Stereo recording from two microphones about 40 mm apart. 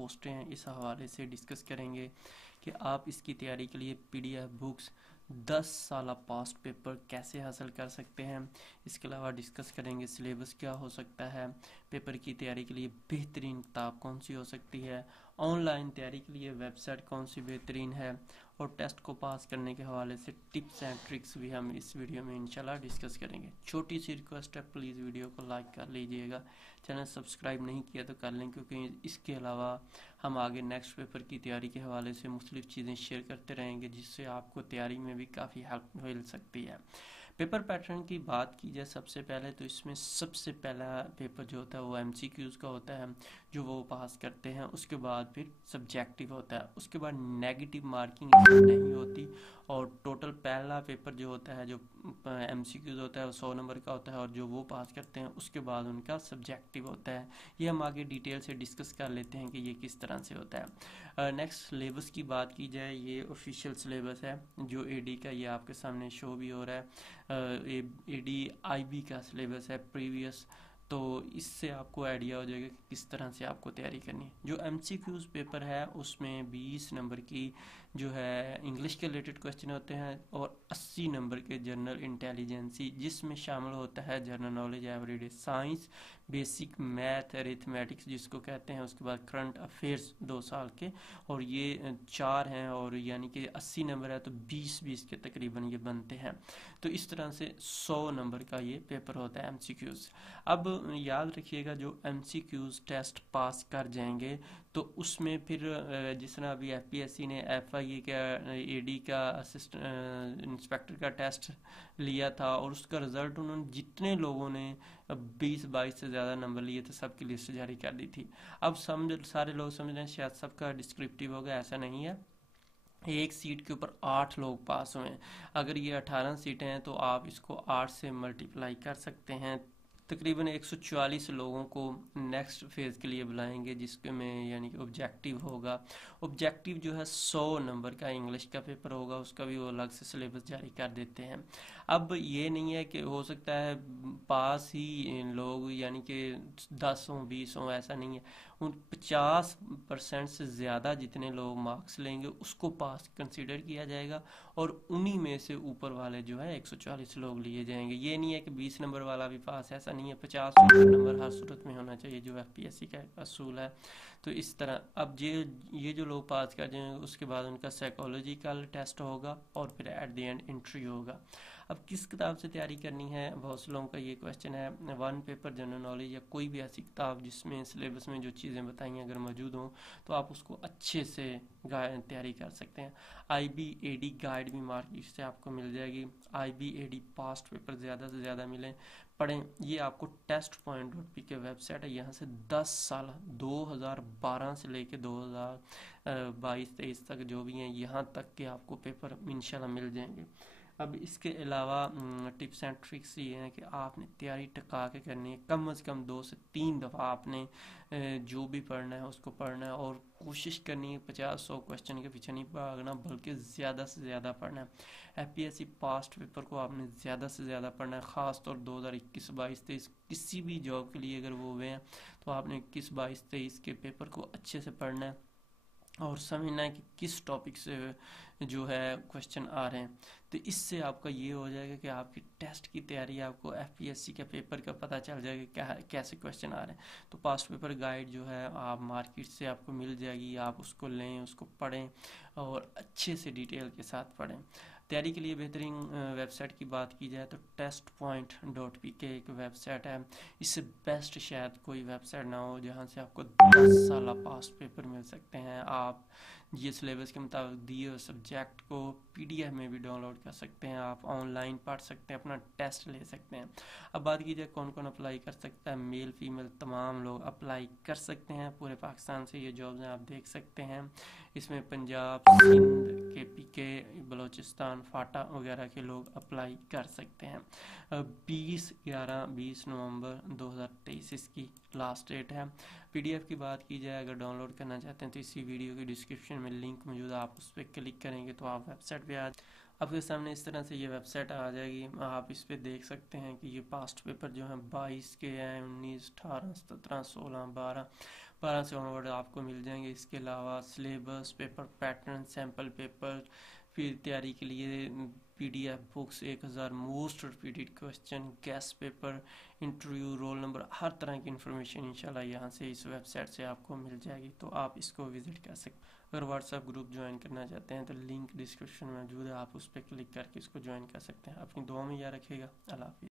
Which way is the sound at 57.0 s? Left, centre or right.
Centre.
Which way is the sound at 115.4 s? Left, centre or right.
Centre.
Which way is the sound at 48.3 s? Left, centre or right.
Centre.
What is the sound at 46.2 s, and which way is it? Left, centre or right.
Speech, centre.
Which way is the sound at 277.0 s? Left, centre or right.
Centre.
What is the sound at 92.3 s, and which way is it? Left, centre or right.
Speech, centre.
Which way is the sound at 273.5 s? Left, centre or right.
Centre.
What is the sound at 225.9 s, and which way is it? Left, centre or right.
Speech, centre.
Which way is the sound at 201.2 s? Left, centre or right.
Centre.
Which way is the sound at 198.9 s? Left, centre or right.
Centre.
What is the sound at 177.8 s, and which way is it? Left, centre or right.
Speech, centre.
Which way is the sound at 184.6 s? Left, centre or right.
Centre.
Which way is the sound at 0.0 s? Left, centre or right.
Centre.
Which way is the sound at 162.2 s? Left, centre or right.
Centre.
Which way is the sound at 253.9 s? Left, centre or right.
Centre.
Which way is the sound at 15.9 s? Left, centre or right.
Right.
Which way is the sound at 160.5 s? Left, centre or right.
Centre.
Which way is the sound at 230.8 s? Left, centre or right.
Centre.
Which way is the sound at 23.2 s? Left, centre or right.
Centre.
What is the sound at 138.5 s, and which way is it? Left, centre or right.
Speech, centre.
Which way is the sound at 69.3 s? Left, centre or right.
Centre.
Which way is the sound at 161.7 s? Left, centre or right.
Centre.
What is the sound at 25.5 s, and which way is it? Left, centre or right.
Speech, centre.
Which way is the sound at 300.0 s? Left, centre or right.
Centre.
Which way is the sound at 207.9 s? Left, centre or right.
Centre.